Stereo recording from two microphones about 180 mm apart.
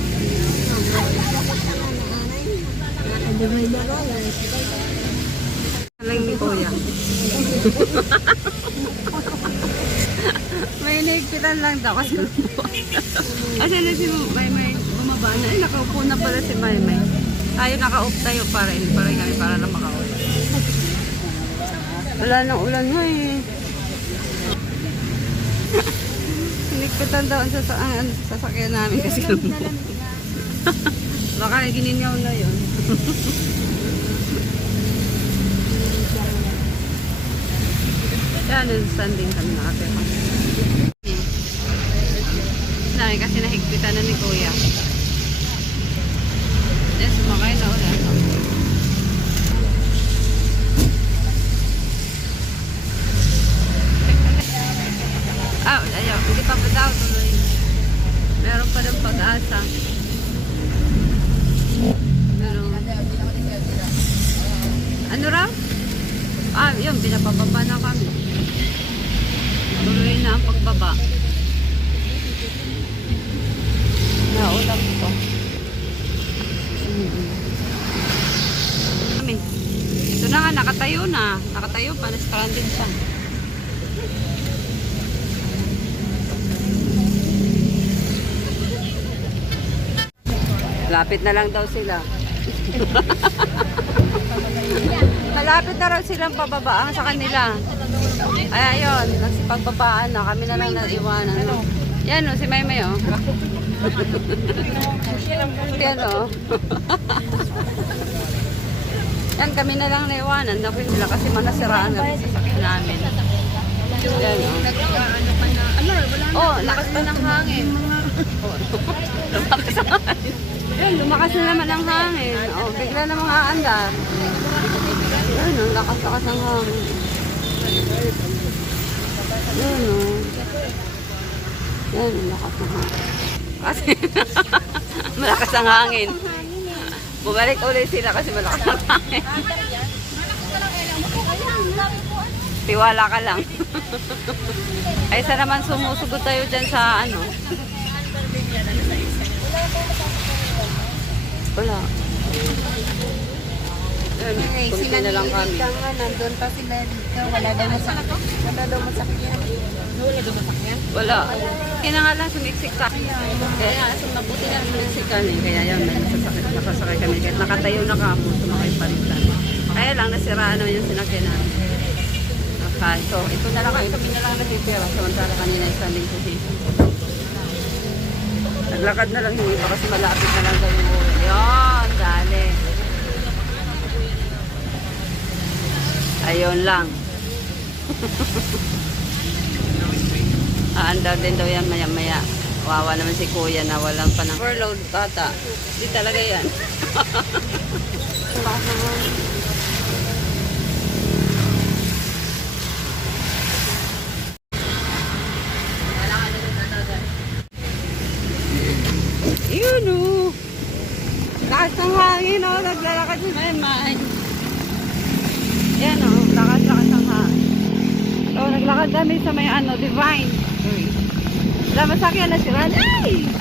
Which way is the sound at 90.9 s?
55° left (ahead or behind).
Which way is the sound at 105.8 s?
20° left (ahead or behind).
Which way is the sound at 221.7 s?
Centre (ahead or behind).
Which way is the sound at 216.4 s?
Centre (ahead or behind).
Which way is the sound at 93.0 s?
30° left (ahead or behind).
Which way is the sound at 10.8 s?
20° right (ahead or behind).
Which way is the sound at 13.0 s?
30° right (ahead or behind).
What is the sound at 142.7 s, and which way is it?
Speech, 5° left (ahead or behind).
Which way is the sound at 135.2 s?
Centre (ahead or behind).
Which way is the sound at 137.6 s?
15° right (ahead or behind).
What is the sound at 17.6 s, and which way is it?
Speech, centre (ahead or behind).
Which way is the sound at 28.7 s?
Centre (ahead or behind).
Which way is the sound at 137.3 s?
Centre (ahead or behind).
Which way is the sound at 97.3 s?
5° left (ahead or behind).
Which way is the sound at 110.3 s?
5° left (ahead or behind).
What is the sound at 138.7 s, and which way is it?
Speech, 5° left (ahead or behind).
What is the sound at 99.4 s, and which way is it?
Speech, 20° left (ahead or behind).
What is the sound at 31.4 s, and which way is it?
Speech, 5° right (ahead or behind).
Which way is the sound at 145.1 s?
5° left (ahead or behind).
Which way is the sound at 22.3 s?
15° left (ahead or behind).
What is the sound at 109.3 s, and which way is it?
Speech, 20° left (ahead or behind).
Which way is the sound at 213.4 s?
35° left (ahead or behind).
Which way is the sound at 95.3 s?
15° left (ahead or behind).